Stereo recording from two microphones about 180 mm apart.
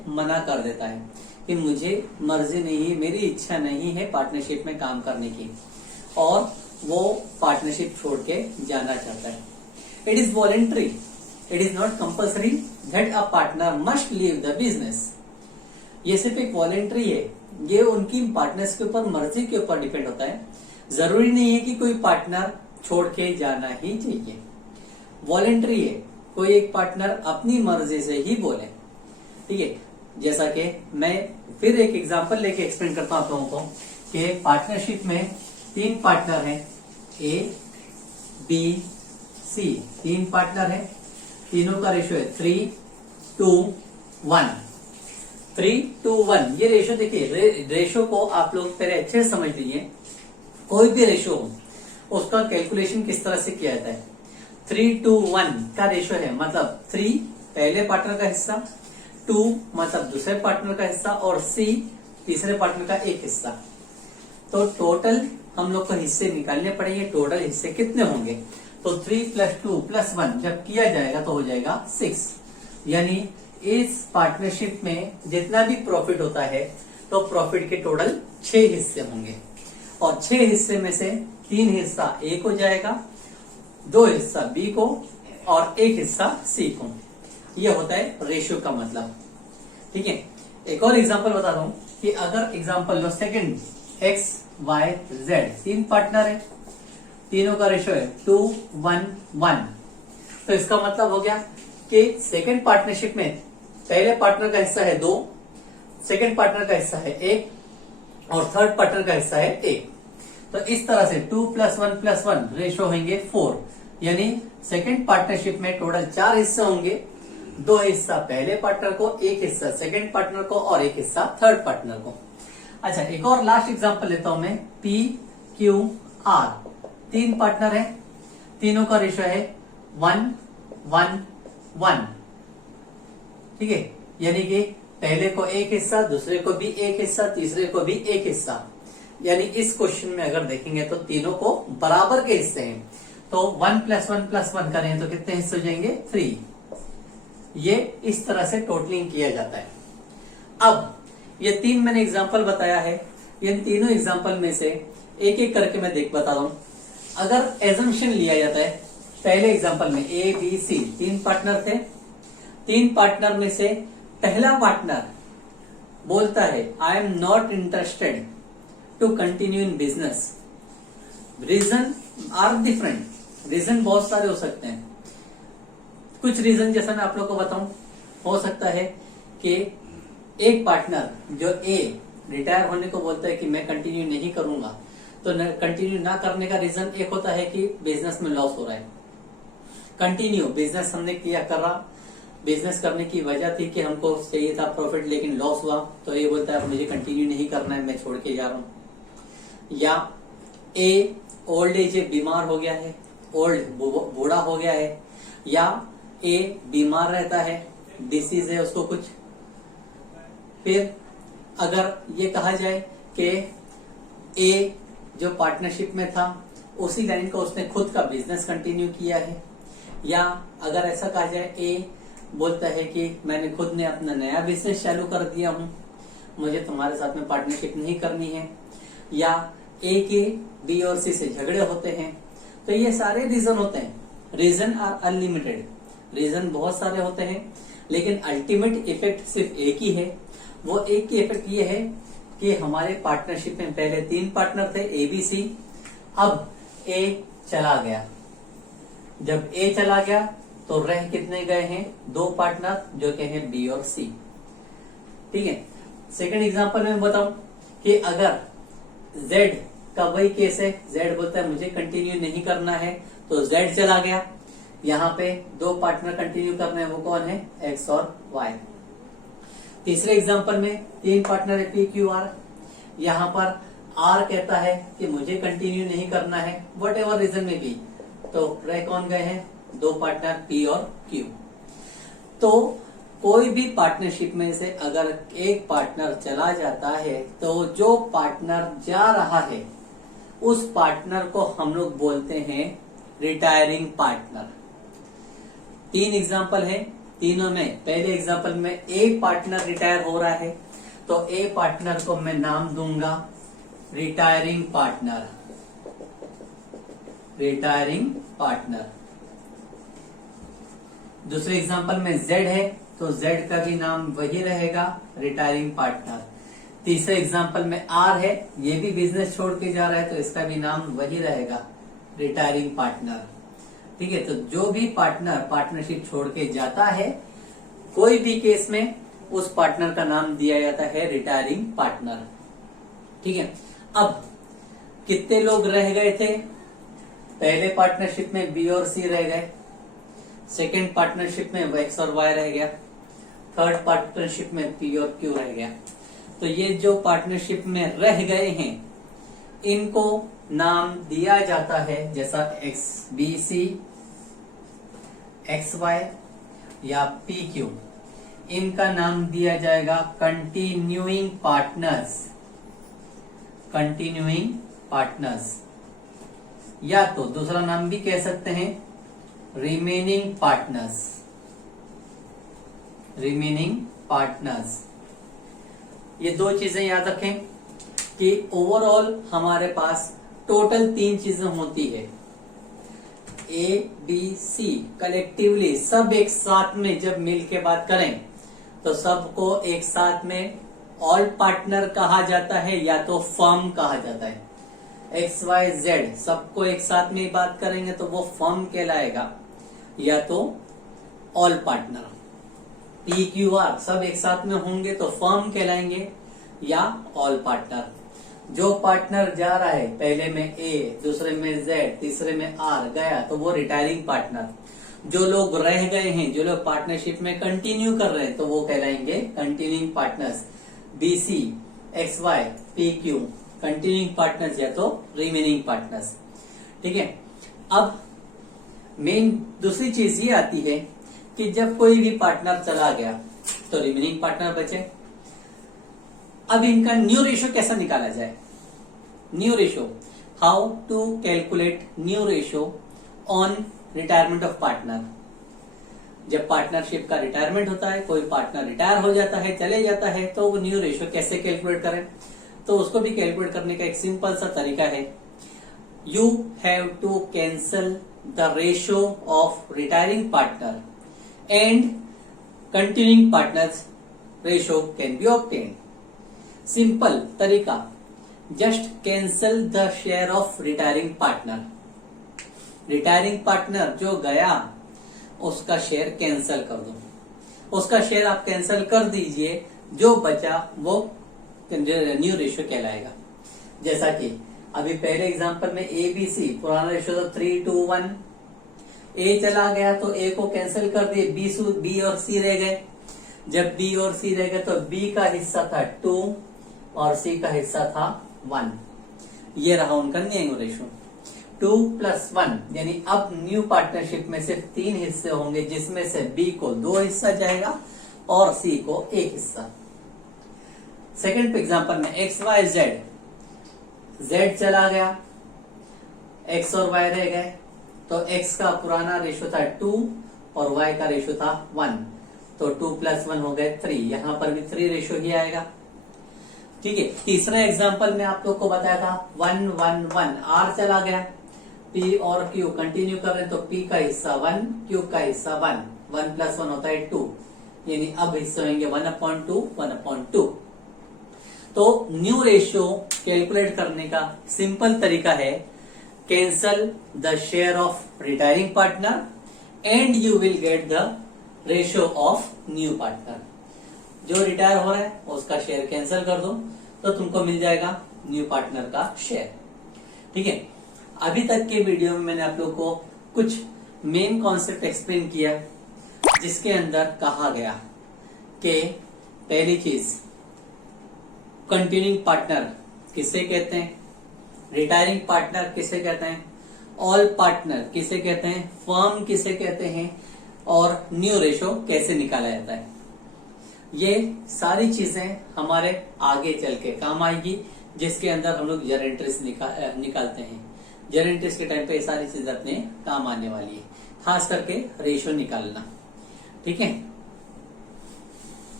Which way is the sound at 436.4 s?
25° right (ahead or behind).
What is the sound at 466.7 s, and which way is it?
Speech, 25° right (ahead or behind).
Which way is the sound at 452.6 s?
25° right (ahead or behind).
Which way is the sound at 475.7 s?
25° right (ahead or behind).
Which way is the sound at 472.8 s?
20° right (ahead or behind).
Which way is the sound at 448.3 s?
25° right (ahead or behind).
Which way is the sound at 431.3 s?
20° right (ahead or behind).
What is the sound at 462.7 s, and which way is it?
Speech, 25° right (ahead or behind).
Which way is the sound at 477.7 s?
20° right (ahead or behind).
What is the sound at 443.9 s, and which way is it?
Speech, 25° right (ahead or behind).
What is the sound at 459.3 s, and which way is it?
Speech, 25° right (ahead or behind).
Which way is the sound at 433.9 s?
25° right (ahead or behind).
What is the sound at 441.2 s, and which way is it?
Speech, 25° right (ahead or behind).